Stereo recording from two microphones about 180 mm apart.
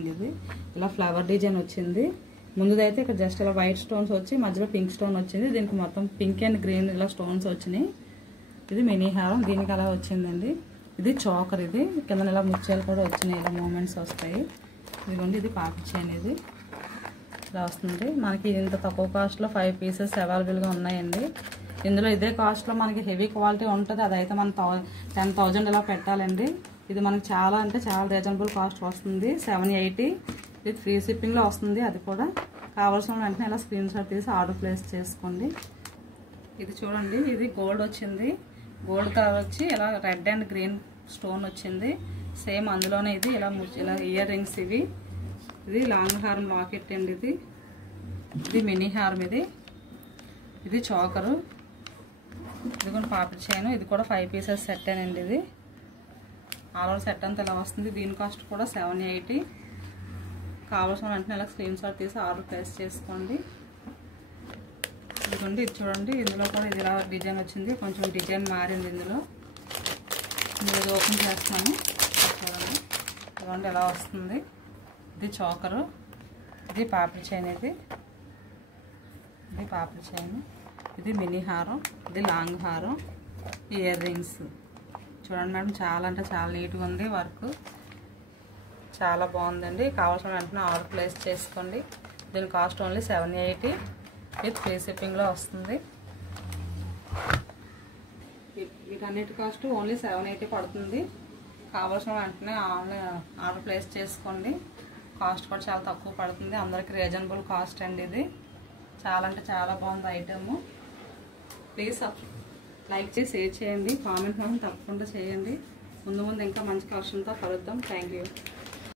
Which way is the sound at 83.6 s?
60° right (ahead or behind).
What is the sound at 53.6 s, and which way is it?
Speech, 75° right (ahead or behind).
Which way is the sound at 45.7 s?
70° right (ahead or behind).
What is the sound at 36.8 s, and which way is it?
Speech, 70° right (ahead or behind).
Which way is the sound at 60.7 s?
70° right (ahead or behind).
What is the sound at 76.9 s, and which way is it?
Speech, 70° right (ahead or behind).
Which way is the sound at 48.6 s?
70° right (ahead or behind).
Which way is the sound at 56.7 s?
70° right (ahead or behind).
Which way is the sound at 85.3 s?
65° right (ahead or behind).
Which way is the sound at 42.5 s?
70° right (ahead or behind).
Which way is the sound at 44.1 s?
80° right.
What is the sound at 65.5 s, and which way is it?
A woman's voice, 65° right (ahead or behind).